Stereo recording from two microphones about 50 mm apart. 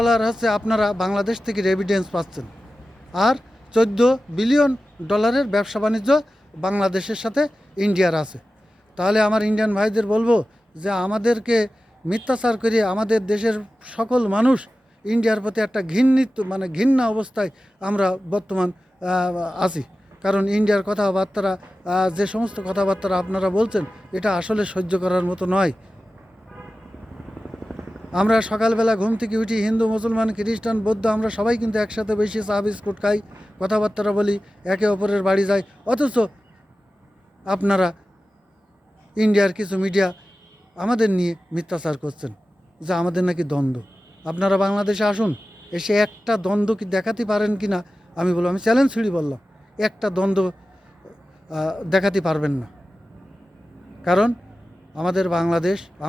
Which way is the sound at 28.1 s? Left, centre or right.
Centre.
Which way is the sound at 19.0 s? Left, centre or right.
Centre.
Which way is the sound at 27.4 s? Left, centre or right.
Centre.